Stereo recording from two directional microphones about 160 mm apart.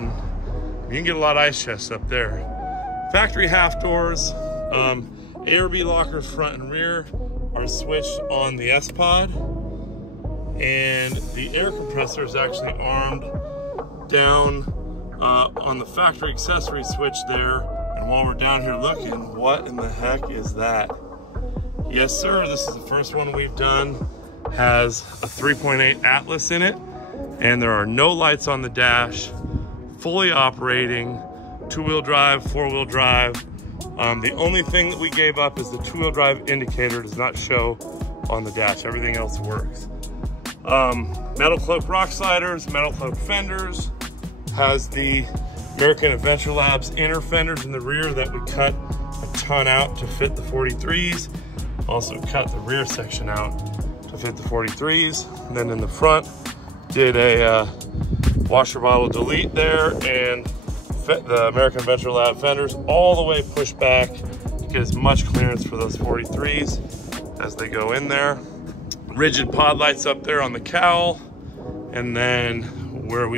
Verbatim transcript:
You can get a lot of ice chests up there. Factory half doors, um, A or B lockers front and rear are switched on the S-Pod. And the air compressor is actually armed down uh, on the factory accessory switch there. And while we're down here looking, what in the heck is that? Yes, sir, this is the first one we've done. Has a three point eight Atlas in it, and there are no lights on the dash, fully operating, two-wheel drive, four-wheel drive. Um, the only thing that we gave up is the two-wheel drive indicator does not show on the dash. Everything else works. Um, metal cloak rock sliders, metal cloak fenders, has the American Adventure Labs inner fenders in the rear that we cut a ton out to fit the forty-threes. Also cut the rear section out to fit the forty-threes. And then in the front, did a uh, washer bottle delete there, and the American Adventure Lab fenders all the way pushed back to get as much clearance for those forty-threes as they go in there. Rigid pod lights up there on the cowl, and then where we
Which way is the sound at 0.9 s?
10° left (ahead or behind).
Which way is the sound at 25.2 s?
20° left (ahead or behind).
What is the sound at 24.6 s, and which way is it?
Speech, 35° left (ahead or behind).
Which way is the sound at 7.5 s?
45° left (ahead or behind).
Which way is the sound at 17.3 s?
40° left (ahead or behind).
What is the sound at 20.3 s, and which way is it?
Speech, 45° left (ahead or behind).